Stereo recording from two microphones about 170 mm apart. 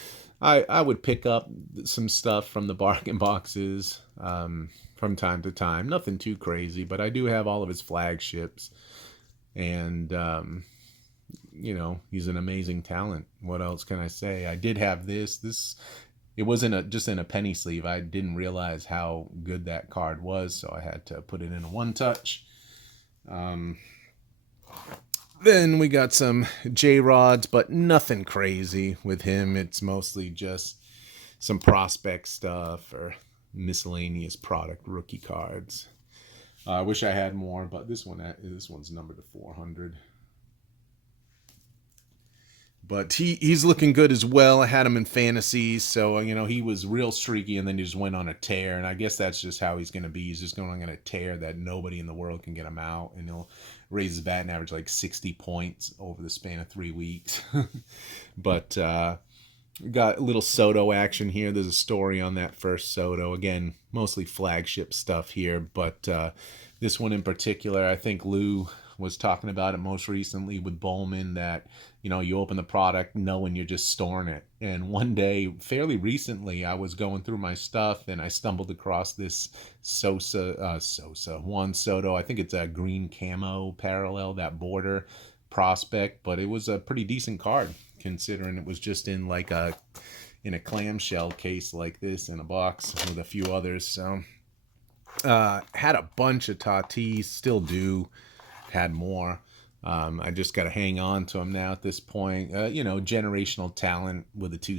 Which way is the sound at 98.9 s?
40° right (ahead or behind).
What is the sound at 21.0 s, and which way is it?
Speech, 30° right (ahead or behind).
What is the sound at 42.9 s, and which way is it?
Speech, 70° right (ahead or behind).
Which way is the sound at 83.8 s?
35° right (ahead or behind).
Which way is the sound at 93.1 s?
45° right (ahead or behind).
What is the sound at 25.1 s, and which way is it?
Speech, 90° right.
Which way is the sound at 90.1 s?
55° right (ahead or behind).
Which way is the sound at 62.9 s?
45° right (ahead or behind).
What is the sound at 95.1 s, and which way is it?
Speech, 90° right.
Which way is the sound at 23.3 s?
45° right (ahead or behind).